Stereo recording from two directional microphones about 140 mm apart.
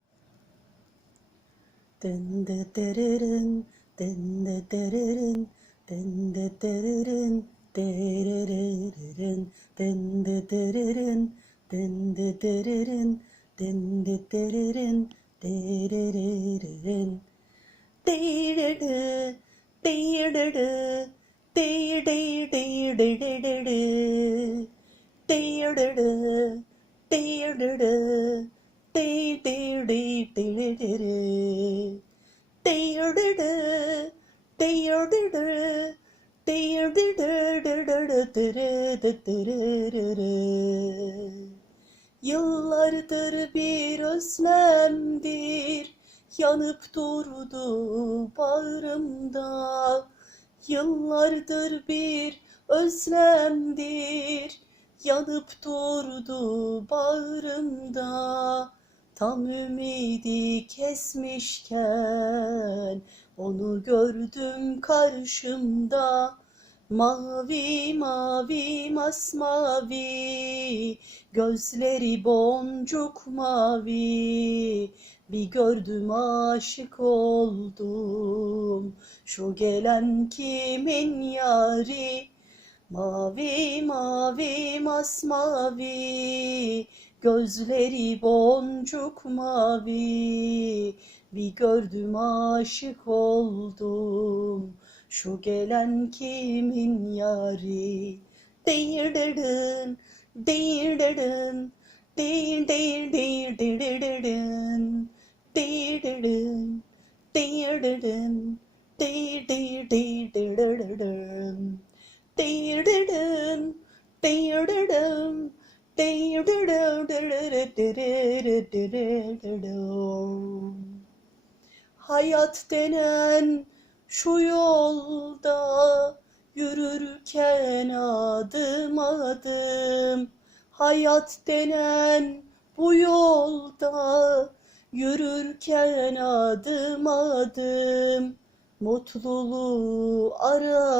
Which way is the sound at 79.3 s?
20° left (ahead or behind).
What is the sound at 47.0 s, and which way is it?
Music, 20° left (ahead or behind).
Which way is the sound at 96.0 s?
20° left (ahead or behind).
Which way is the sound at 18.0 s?
15° left (ahead or behind).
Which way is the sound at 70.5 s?
20° left (ahead or behind).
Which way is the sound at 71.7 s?
20° left (ahead or behind).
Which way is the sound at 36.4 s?
20° left (ahead or behind).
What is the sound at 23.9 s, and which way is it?
Music, 15° left (ahead or behind).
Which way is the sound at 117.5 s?
25° left (ahead or behind).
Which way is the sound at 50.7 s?
20° left (ahead or behind).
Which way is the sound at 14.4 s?
15° left (ahead or behind).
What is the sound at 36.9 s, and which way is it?
Music, 20° left (ahead or behind).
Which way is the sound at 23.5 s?
15° left (ahead or behind).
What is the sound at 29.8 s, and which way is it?
Music, 15° left (ahead or behind).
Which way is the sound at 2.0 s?
15° left (ahead or behind).